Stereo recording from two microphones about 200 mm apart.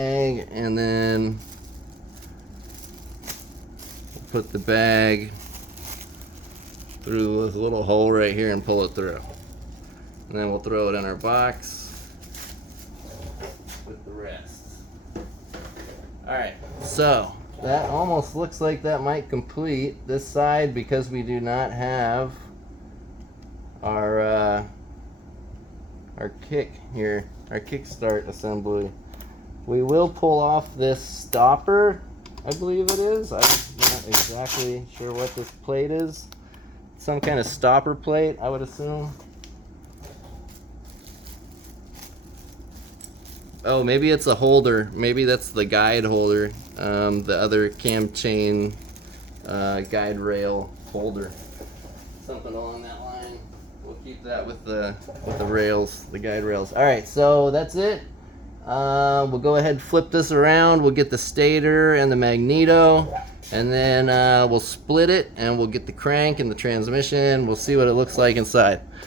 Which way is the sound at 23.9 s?
55° right (ahead or behind).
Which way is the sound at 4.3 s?
55° right (ahead or behind).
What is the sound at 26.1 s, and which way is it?
Speech, 50° right (ahead or behind).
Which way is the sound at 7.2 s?
35° right (ahead or behind).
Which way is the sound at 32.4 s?
30° right (ahead or behind).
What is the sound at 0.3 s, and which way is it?
Speech, 55° right (ahead or behind).